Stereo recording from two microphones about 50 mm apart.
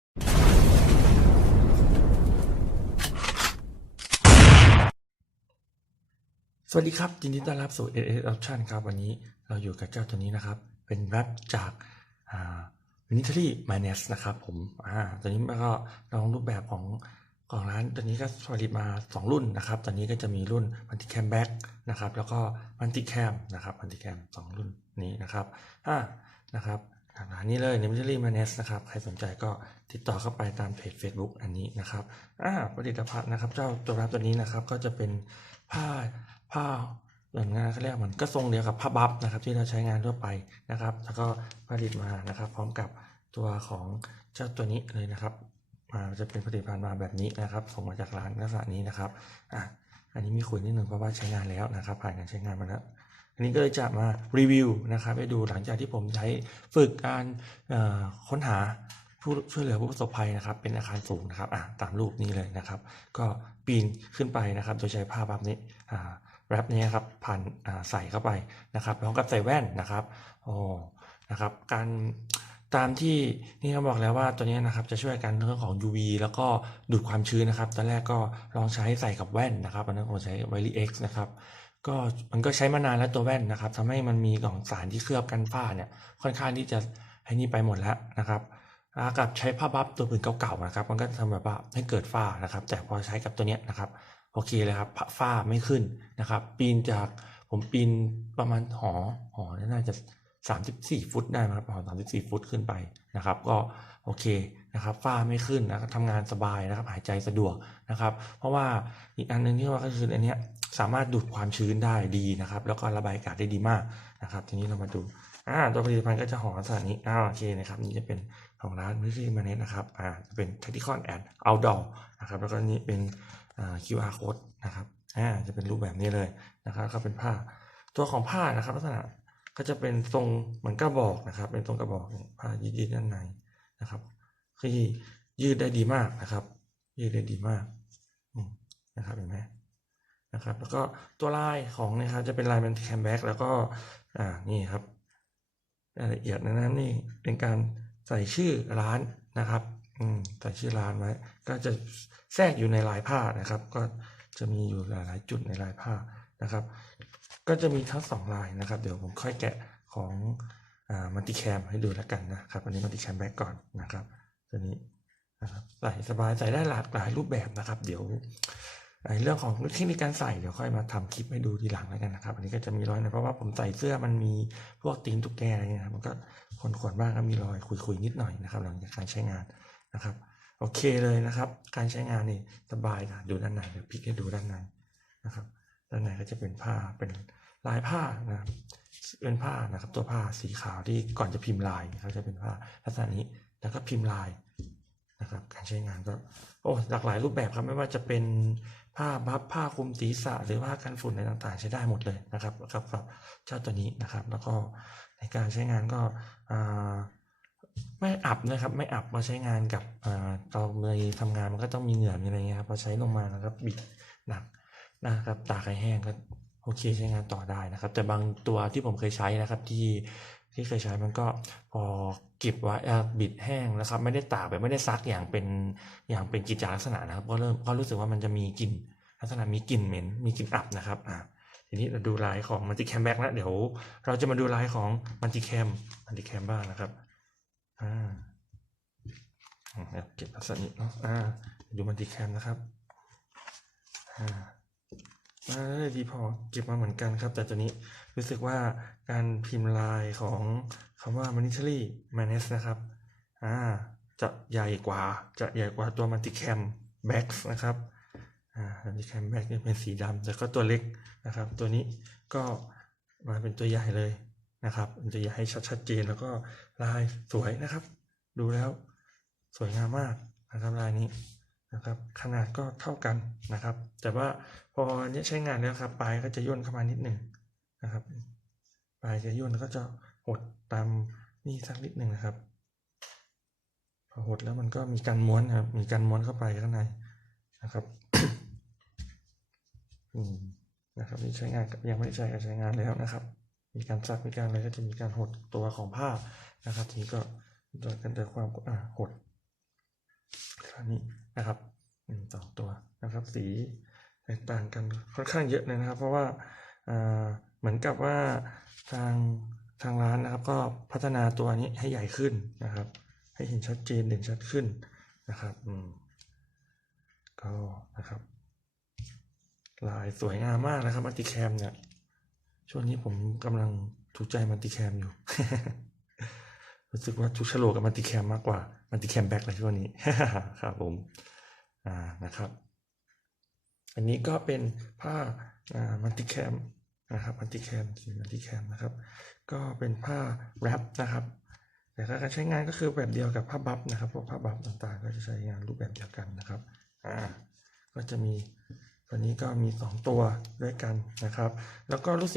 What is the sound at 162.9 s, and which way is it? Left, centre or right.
Speech, centre.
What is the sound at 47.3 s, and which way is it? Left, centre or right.
Speech, centre.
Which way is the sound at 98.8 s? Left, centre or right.
Centre.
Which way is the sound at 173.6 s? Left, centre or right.
Centre.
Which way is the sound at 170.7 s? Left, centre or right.
Left.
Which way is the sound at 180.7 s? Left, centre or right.
Centre.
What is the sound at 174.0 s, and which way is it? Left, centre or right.
Speech, centre.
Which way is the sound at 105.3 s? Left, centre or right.
Centre.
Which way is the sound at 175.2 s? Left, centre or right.
Centre.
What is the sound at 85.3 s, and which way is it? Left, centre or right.
Speech, right.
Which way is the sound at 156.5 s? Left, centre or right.
Centre.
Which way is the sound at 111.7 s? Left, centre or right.
Centre.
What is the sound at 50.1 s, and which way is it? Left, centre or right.
Speech, right.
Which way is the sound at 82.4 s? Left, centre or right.
Centre.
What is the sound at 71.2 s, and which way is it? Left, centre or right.
Speech, centre.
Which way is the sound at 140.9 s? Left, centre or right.
Centre.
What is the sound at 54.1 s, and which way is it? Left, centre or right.
Speech, centre.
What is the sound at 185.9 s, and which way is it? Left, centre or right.
Speech, centre.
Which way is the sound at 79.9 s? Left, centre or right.
Centre.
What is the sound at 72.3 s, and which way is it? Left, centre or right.
Speech, centre.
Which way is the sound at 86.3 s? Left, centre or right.
Centre.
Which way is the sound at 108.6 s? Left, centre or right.
Centre.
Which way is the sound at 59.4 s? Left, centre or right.
Centre.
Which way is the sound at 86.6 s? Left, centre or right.
Centre.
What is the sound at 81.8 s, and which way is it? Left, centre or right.
Speech, right.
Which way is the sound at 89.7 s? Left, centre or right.
Right.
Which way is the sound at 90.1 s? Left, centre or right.
Centre.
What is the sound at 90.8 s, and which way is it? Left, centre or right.
Speech, right.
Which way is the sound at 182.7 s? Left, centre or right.
Centre.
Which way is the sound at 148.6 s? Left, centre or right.
Centre.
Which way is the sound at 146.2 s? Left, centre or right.
Centre.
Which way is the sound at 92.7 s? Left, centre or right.
Centre.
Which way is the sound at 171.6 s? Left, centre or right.
Centre.